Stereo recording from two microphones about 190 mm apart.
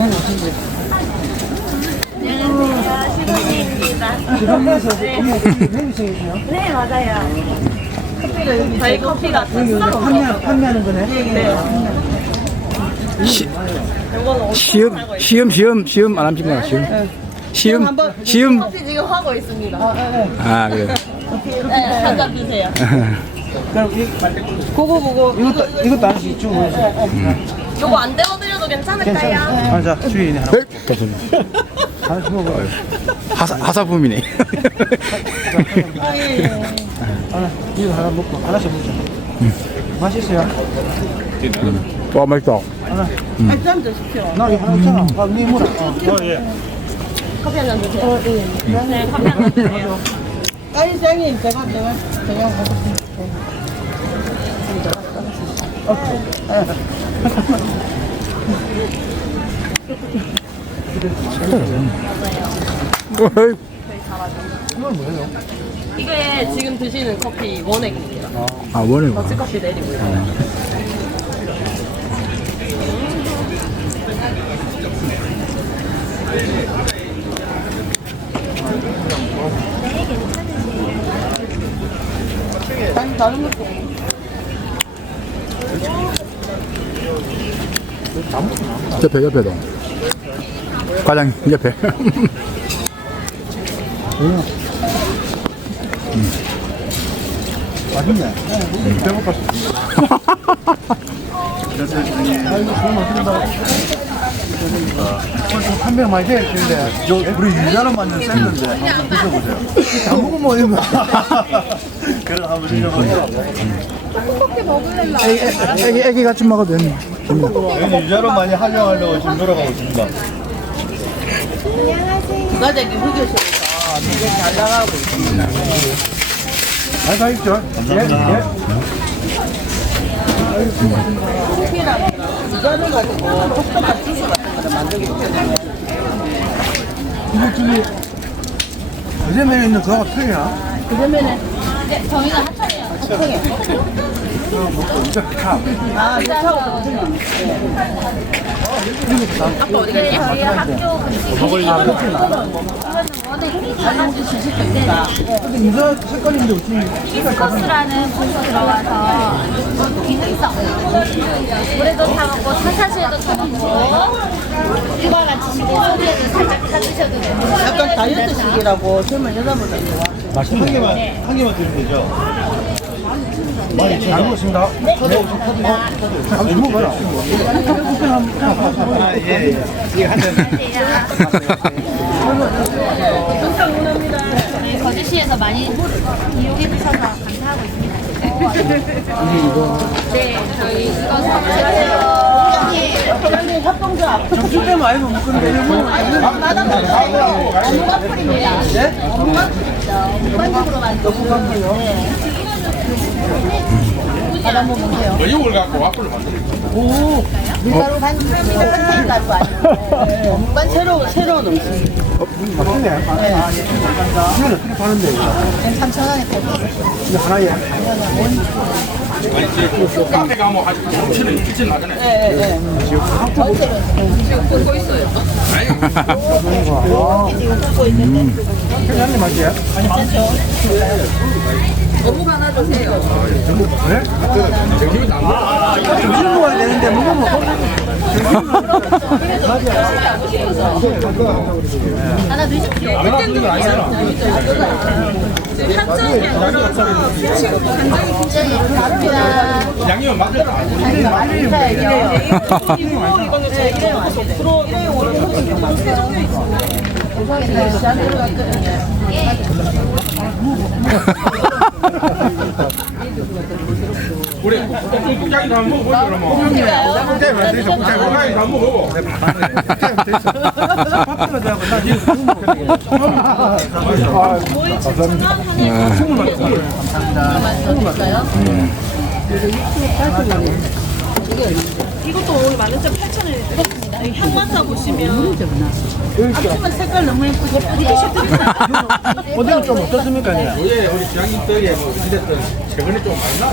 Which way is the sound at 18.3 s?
5° left (ahead or behind).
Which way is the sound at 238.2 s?
Centre (ahead or behind).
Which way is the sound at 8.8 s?
5° right (ahead or behind).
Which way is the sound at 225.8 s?
Centre (ahead or behind).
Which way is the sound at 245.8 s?
60° left (ahead or behind).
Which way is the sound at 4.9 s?
Centre (ahead or behind).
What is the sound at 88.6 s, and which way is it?
Speech, 20° left (ahead or behind).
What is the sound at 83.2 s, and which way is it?
Speech, 20° left (ahead or behind).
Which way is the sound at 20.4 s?
Centre (ahead or behind).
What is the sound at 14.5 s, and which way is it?
Speech, 10° left (ahead or behind).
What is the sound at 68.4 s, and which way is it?
Speech, 10° left (ahead or behind).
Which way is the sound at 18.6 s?
15° right (ahead or behind).